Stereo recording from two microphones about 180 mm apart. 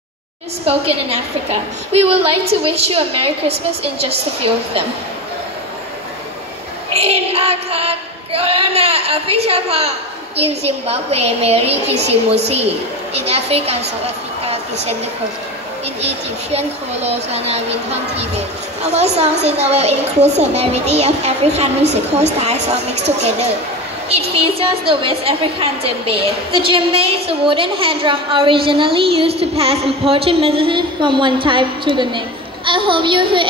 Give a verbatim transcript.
Spoken in Africa. We would like to wish you a Merry Christmas in just a few of them. In Accra, Ghana, Abishapa. In Zimbabwe, Merry Kisimusi. In Africa, South Africa, Kisendekos. In Egyptian, Holosana, Winton, Tibet. Our songs in Noel includes a variety of African musical styles all mixed together. It features the West African djembe. The djembe is a wooden hand drum originally used to pass important messages from one type to the next. I hope you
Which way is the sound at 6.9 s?
35° right (ahead or behind).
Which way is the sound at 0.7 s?
35° right (ahead or behind).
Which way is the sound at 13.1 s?
35° right (ahead or behind).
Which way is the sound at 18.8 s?
35° right (ahead or behind).